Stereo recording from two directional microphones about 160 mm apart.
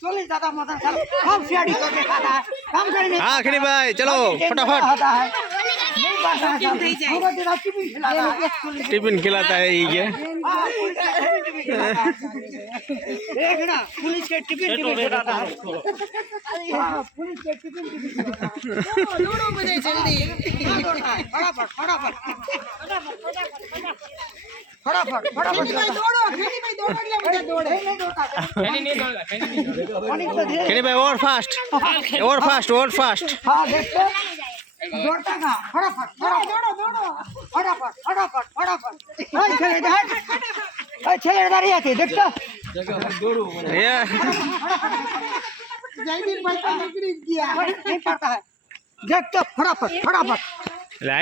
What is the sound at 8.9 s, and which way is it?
Speech, 5° right (ahead or behind).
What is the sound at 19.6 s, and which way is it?
Speech, 50° left (ahead or behind).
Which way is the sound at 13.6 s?
90° left.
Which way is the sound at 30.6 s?
10° right (ahead or behind).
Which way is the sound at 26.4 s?
15° right (ahead or behind).